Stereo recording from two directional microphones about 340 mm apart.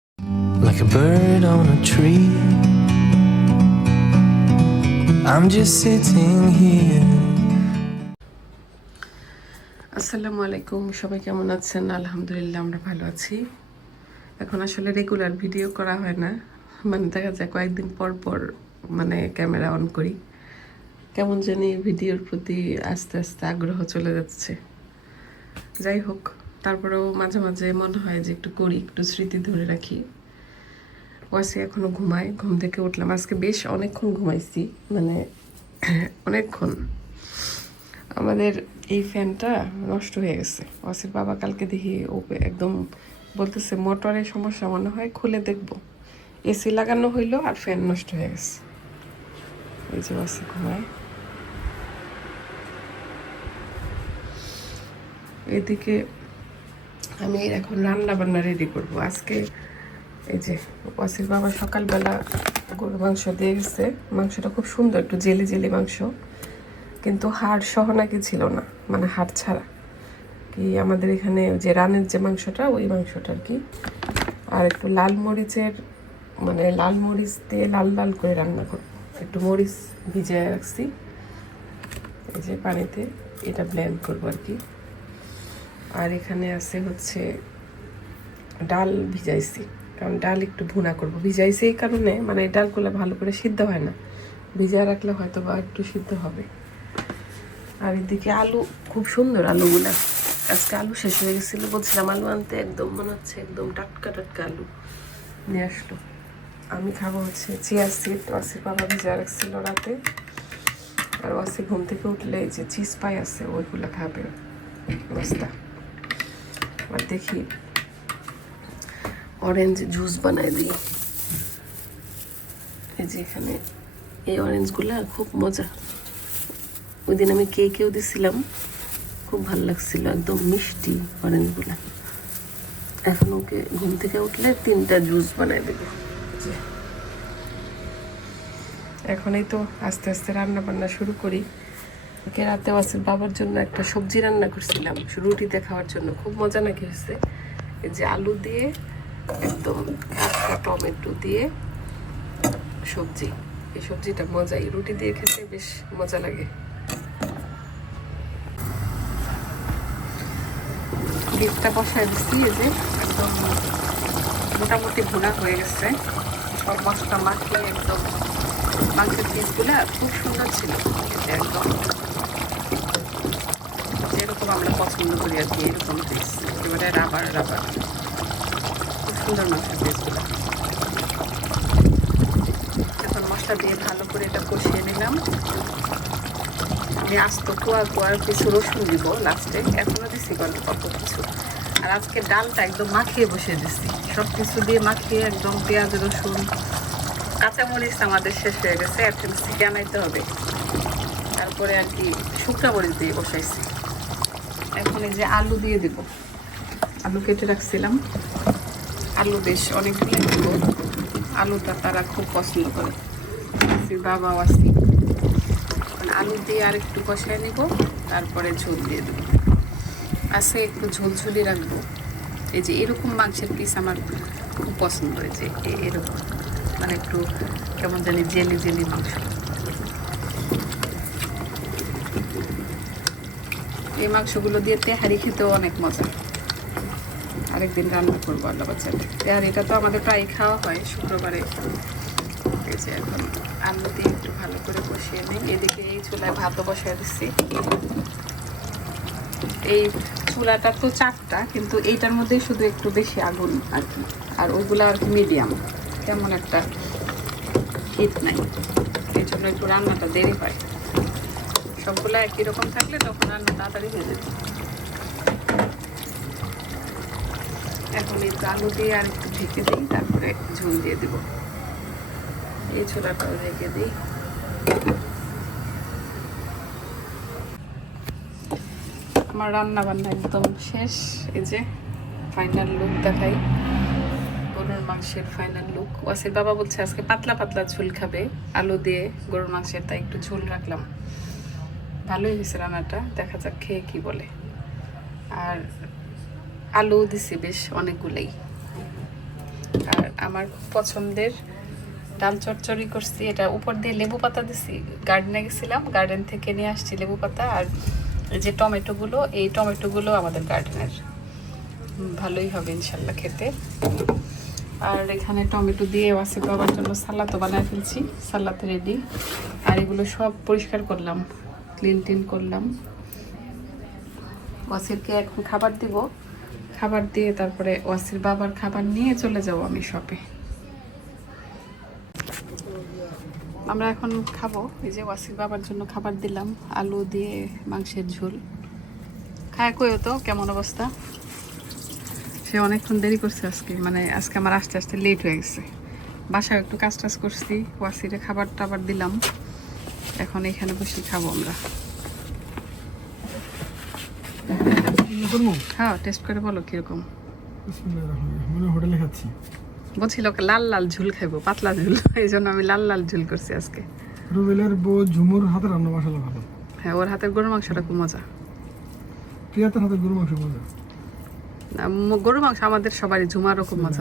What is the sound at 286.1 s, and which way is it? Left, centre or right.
Speech, centre.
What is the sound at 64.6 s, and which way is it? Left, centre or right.
Speech, centre.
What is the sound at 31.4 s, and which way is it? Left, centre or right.
Speech, centre.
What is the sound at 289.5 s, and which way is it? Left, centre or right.
Speech, centre.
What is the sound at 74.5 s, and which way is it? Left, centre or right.
A woman's voice, centre.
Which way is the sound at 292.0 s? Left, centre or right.
Centre.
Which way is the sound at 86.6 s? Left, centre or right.
Centre.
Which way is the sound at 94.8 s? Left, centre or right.
Centre.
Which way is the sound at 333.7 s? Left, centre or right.
Centre.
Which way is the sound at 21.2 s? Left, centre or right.
Centre.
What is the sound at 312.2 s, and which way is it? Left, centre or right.
Speech, centre.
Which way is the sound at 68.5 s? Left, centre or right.
Centre.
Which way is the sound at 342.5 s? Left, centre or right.
Centre.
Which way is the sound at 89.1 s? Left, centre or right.
Centre.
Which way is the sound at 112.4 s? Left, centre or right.
Centre.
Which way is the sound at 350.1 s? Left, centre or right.
Centre.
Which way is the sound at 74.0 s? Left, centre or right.
Centre.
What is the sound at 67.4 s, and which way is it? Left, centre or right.
A woman's voice, centre.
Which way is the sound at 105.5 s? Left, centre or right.
Centre.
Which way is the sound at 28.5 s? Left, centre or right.
Right.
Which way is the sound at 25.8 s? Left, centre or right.
Centre.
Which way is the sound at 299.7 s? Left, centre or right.
Centre.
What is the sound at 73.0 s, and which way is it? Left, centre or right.
A woman's voice, centre.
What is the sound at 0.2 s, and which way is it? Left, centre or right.
Music, centre.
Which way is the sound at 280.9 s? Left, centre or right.
Centre.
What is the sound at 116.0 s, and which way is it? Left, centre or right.
Typing, centre.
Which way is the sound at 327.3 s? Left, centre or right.
Centre.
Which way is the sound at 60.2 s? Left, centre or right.
Centre.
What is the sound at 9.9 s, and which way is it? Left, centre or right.
Speech, centre.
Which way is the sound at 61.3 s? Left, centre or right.
Centre.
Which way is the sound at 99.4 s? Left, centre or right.
Centre.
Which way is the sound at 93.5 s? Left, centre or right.
Centre.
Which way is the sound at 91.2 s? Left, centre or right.
Centre.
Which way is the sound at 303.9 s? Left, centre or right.
Centre.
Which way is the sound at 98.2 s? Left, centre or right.
Centre.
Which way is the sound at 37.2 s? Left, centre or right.
Centre.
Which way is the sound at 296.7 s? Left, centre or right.
Centre.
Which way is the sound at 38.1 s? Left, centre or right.
Centre.